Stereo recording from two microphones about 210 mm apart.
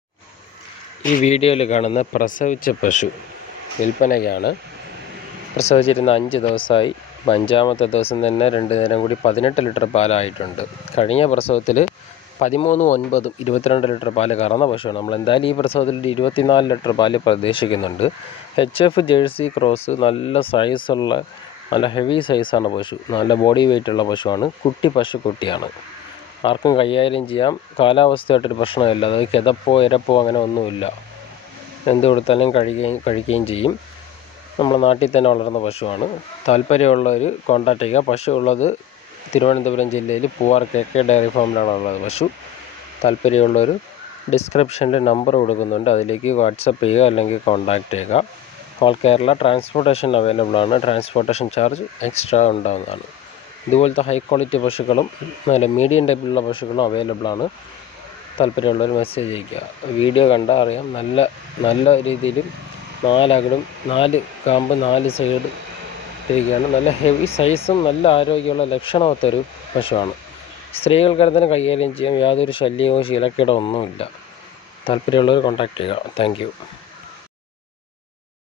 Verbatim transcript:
ഈ വീഡിയോയിൽ കാണുന്ന പ്രസവിച്ച പശു വിൽപ്പനയ്ക്കാണ്. പ്രസവിച്ചിരുന്ന അഞ്ച് ദിവസമായി. അഞ്ചാമത്തെ ദിവസം തന്നെ രണ്ട് നേരം കൂടി പതിനെട്ട് ലിറ്റർ പാലായിട്ടുണ്ട്. കഴിഞ്ഞ പ്രസവത്തിൽ പതിമൂന്നും ഒൻപതും ഇരുപത്തിരണ്ട് ലിറ്റർ പാല് കറന്ന പശുവാണ്. നമ്മൾ എന്തായാലും ഈ പ്രസവത്തിൽ ഒരു ഇരുപത്തിനാല് ലിറ്റർ പാല് പ്രതീക്ഷിക്കുന്നുണ്ട്. എച്ച് എഫ് ജേഴ്സി ക്രോസ്, നല്ല സൈസുള്ള നല്ല ഹെവി സൈസാണ് പശു. നല്ല ബോഡി വെയ്റ്റുള്ള പശുവാണ്. കുട്ടി പശുക്കുട്ടിയാണ്. ആർക്കും കൈകാര്യം ചെയ്യാം. കാലാവസ്ഥയായിട്ടൊരു പ്രശ്നമില്ല. അതായത് കിതപ്പോ ഇരപ്പോ അങ്ങനെ ഒന്നുമില്ല. എന്ത് കൊടുത്താലും കഴിക്കുകയും കഴിക്കുകയും ചെയ്യും. നമ്മുടെ നാട്ടിൽ തന്നെ വളർന്ന പശുവാണ്. താല്പര്യമുള്ളവർ കോൺടാക്റ്റ് ചെയ്യുക. പശു ഉള്ളത് തിരുവനന്തപുരം ജില്ലയിൽ പൂവാർ കെ കെ ഡയറി ഫാമിലാണ് ഉള്ളത് പശു. താല്പര്യമുള്ളവർ ഡിസ്ക്രിപ്ഷനിൽ നമ്പർ കൊടുക്കുന്നുണ്ട്, അതിലേക്ക് വാട്സപ്പ് ചെയ്യുക അല്ലെങ്കിൽ കോൺടാക്റ്റ് ചെയ്യുക. ഓൾ കേരള ട്രാൻസ്പോർട്ടേഷൻ അവൈലബിൾ ആണ്. ട്രാൻസ്പോർട്ടേഷൻ ചാർജ് എക്സ്ട്രാ ഉണ്ടാകുന്നതാണ്. ഇതുപോലത്തെ ഹൈ ക്വാളിറ്റി പശുക്കളും നല്ല മീഡിയം ടൈപ്പിലുള്ള പശുക്കളും അവൈലബിൾ ആണ്. താല്പര്യമുള്ളവർ മെസ്സേജ് അയയ്ക്കുക. വീഡിയോ കണ്ടാൽ അറിയാം. നല്ല നല്ല രീതിയിലും നാലകലും നാല് കാമ്പ് നാല് സൈഡ് ഇരിക്കുകയാണ്. നല്ല ഹെവി സൈസും നല്ല ആരോഗ്യമുള്ള ലക്ഷണമൊത്തൊരു പശുവാണ്. സ്ത്രീകൾക്ക് തന്നെ കൈകാര്യം ചെയ്യാം. യാതൊരു ശല്യമോ ശീലക്കേടോ ഒന്നുമില്ല. താല്പര്യമുള്ളവർ കോൺടാക്റ്റ് ചെയ്യുക. Thank you.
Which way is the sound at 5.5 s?
30° left (ahead or behind).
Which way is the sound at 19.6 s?
25° left (ahead or behind).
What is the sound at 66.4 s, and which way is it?
Speech, 30° left (ahead or behind).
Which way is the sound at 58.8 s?
25° left (ahead or behind).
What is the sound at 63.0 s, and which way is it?
Speech, 25° left (ahead or behind).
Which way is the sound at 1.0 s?
35° left (ahead or behind).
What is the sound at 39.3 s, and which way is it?
Speech, 30° left (ahead or behind).